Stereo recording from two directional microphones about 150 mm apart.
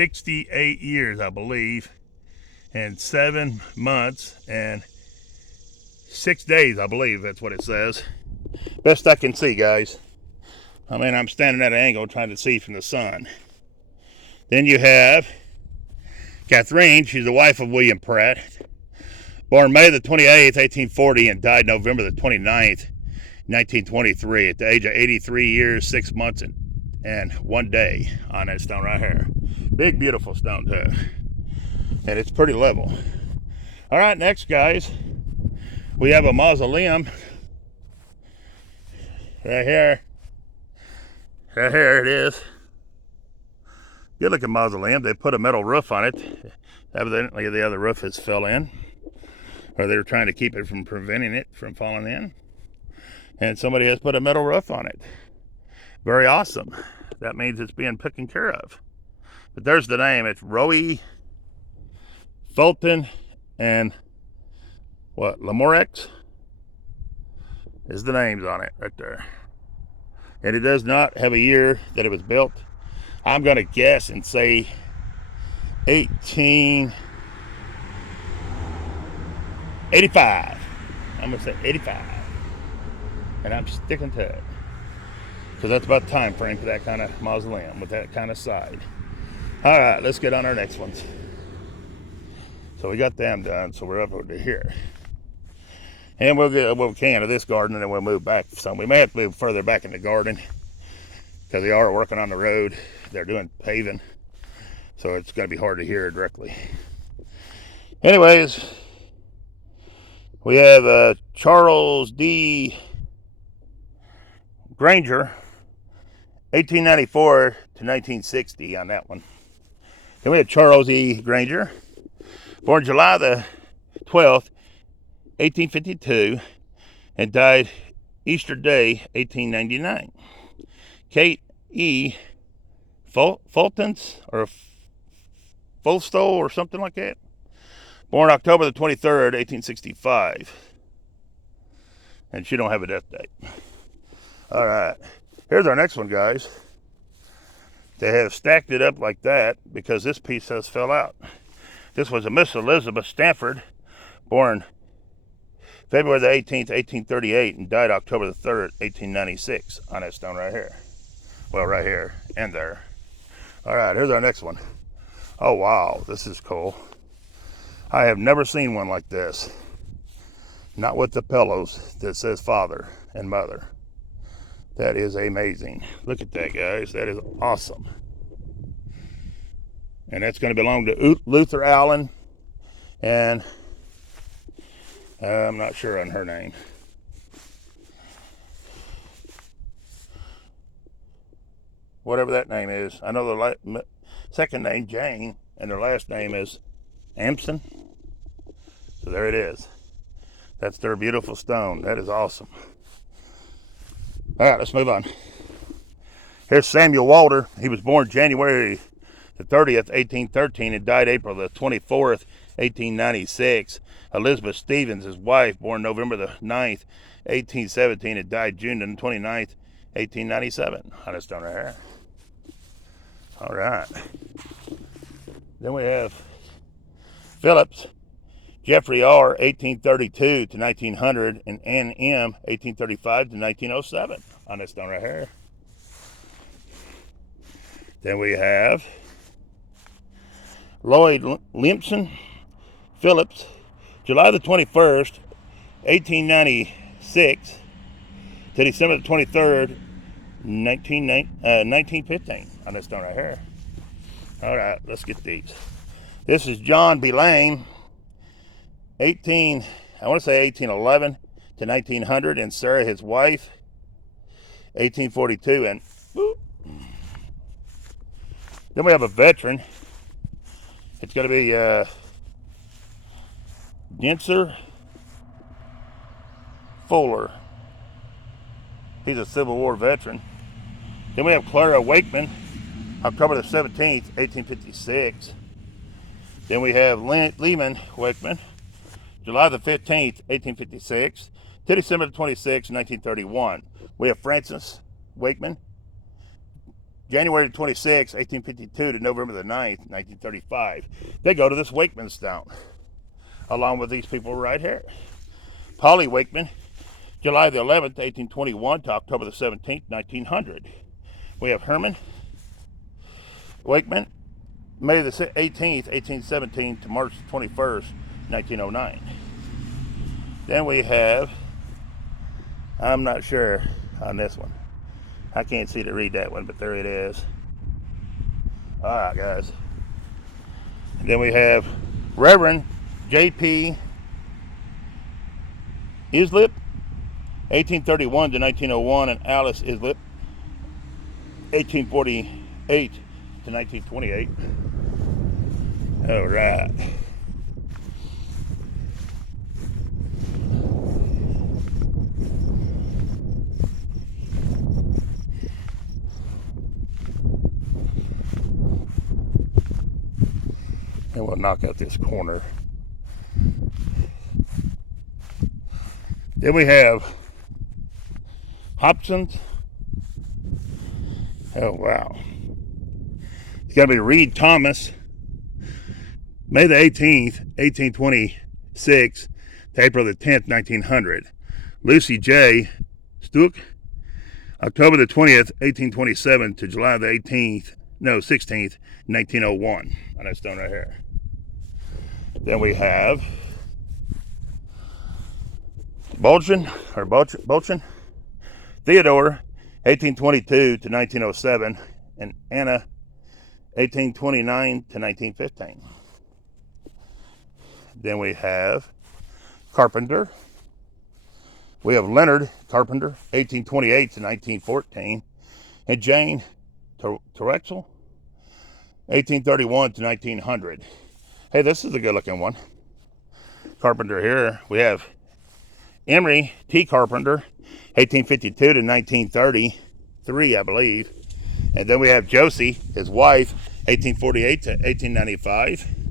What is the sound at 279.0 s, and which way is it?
A man's voice, 30° left (ahead or behind).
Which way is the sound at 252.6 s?
45° left (ahead or behind).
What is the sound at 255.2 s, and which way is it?
Speech, 40° left (ahead or behind).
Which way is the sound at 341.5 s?
40° left (ahead or behind).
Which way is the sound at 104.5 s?
65° left (ahead or behind).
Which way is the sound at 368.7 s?
55° left (ahead or behind).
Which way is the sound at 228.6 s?
40° left (ahead or behind).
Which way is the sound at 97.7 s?
20° left (ahead or behind).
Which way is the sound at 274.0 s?
45° left (ahead or behind).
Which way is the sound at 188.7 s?
45° left (ahead or behind).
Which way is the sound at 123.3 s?
10° right (ahead or behind).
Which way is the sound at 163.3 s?
15° right (ahead or behind).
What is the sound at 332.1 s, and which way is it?
Speech, 35° left (ahead or behind).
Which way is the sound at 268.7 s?
35° left (ahead or behind).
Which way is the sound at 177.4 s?
25° left (ahead or behind).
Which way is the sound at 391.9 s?
60° left (ahead or behind).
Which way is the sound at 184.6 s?
50° left (ahead or behind).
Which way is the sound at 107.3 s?
70° left (ahead or behind).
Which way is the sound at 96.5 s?
40° left (ahead or behind).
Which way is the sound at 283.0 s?
25° left (ahead or behind).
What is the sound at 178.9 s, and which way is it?
Snort, 60° left (ahead or behind).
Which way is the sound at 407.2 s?
35° right (ahead or behind).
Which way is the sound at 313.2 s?
40° left (ahead or behind).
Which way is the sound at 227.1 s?
30° left (ahead or behind).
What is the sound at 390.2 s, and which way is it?
Speech, 90° left.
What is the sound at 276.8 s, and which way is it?
Speech, 35° left (ahead or behind).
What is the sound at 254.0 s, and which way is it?
Speech, 60° left (ahead or behind).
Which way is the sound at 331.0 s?
60° left (ahead or behind).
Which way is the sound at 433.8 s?
55° right (ahead or behind).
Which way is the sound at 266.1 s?
55° left (ahead or behind).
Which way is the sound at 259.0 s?
30° left (ahead or behind).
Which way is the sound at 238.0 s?
90° left.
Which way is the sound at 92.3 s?
40° left (ahead or behind).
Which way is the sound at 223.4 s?
20° right (ahead or behind).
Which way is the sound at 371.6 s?
55° left (ahead or behind).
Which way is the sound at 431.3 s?
35° left (ahead or behind).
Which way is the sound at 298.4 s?
30° left (ahead or behind).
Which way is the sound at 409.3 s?
15° right (ahead or behind).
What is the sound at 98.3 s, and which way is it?
Speech, 45° left (ahead or behind).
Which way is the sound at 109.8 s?
35° left (ahead or behind).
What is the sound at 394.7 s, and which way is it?
Snort, 30° left (ahead or behind).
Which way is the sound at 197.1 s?
15° left (ahead or behind).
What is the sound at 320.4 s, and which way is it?
Speech, 30° left (ahead or behind).